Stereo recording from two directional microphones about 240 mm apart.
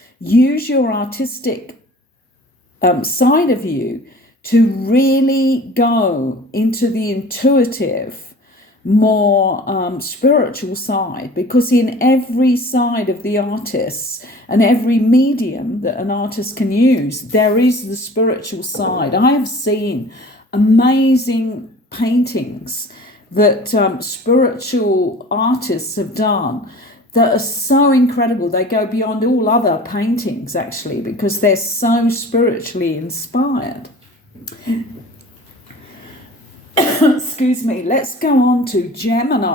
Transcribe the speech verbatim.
Use your artistic um, side of you to really go into the intuitive, more um, spiritual side, because in every side of the artists and every medium that an artist can use, there is the spiritual side. I have seen amazing paintings that um, spiritual artists have done that are so incredible. They go beyond all other paintings, actually, because they're so spiritually inspired. Excuse me. Let's go on to Gemini.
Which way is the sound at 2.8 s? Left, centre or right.
Left.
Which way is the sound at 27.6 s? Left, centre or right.
Left.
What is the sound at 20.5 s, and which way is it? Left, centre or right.
A woman's voice, left.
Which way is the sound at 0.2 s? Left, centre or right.
Left.